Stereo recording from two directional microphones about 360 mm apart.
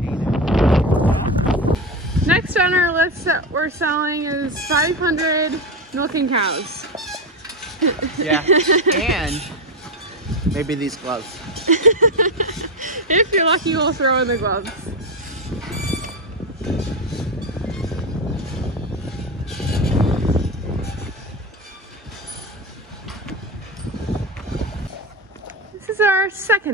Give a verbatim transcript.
Next on our list that we're selling is five hundred milking cows. Yeah, and maybe these gloves. If you're lucky, we'll throw in the gloves. This is our second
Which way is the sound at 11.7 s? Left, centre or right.
Right.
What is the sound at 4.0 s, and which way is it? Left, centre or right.
Speech, centre.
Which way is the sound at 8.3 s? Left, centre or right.
Centre.